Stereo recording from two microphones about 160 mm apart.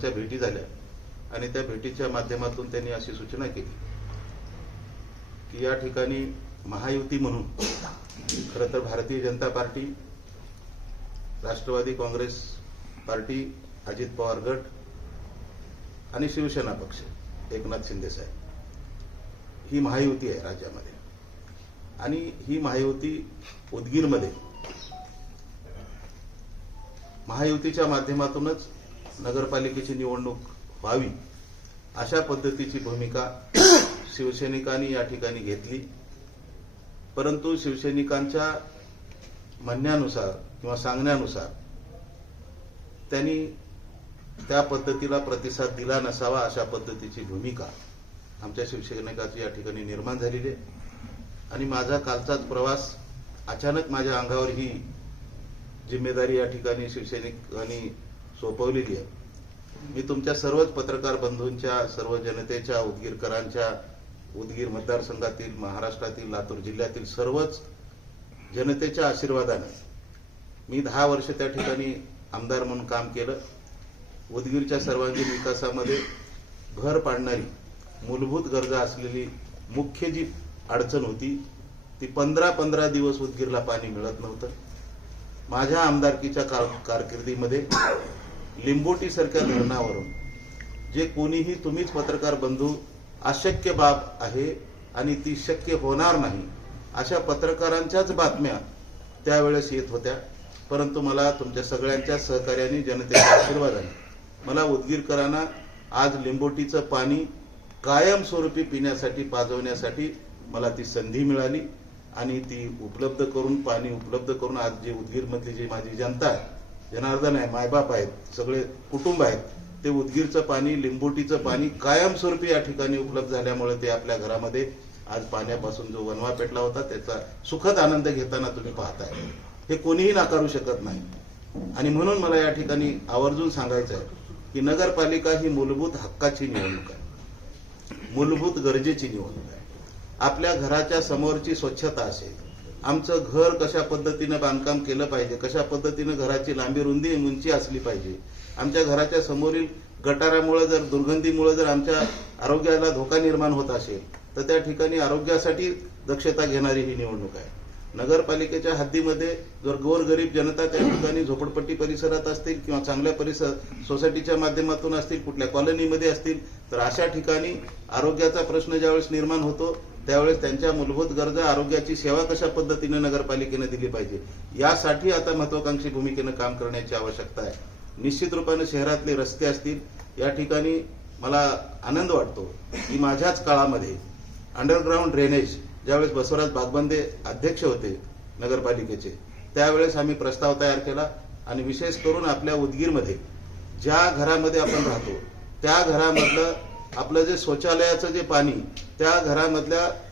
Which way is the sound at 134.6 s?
15° left (ahead or behind).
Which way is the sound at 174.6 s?
15° left (ahead or behind).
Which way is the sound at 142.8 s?
15° left (ahead or behind).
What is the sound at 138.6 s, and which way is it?
A man's voice, 15° left (ahead or behind).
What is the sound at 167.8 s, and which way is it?
A man's voice, 15° left (ahead or behind).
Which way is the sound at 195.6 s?
15° left (ahead or behind).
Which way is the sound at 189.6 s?
15° left (ahead or behind).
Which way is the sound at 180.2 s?
15° left (ahead or behind).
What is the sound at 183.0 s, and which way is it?
A man's voice, 15° left (ahead or behind).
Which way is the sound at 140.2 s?
15° left (ahead or behind).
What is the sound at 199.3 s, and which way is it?
A man's voice, 15° left (ahead or behind).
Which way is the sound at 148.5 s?
15° left (ahead or behind).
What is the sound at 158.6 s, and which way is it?
A man's voice, 15° left (ahead or behind).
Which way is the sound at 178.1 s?
15° left (ahead or behind).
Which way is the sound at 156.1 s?
15° left (ahead or behind).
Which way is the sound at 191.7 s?
15° left (ahead or behind).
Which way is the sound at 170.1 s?
15° left (ahead or behind).